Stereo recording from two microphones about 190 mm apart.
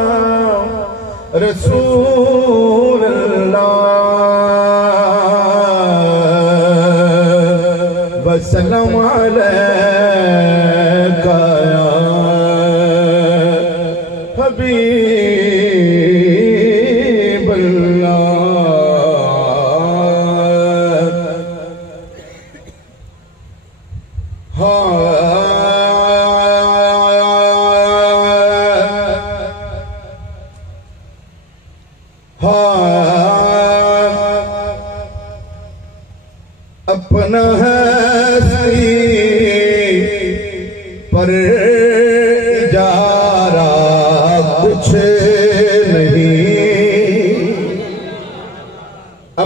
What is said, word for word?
रसूल अल्लाह वसल्लम अलैका या हबीब अल्लाह। हाँ अपना है पर इजारा कुछ नहीं।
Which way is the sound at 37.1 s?
40° left (ahead or behind).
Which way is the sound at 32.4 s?
40° left (ahead or behind).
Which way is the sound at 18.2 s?
45° left (ahead or behind).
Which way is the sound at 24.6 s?
40° left (ahead or behind).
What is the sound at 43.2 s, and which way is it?
Music, 40° left (ahead or behind).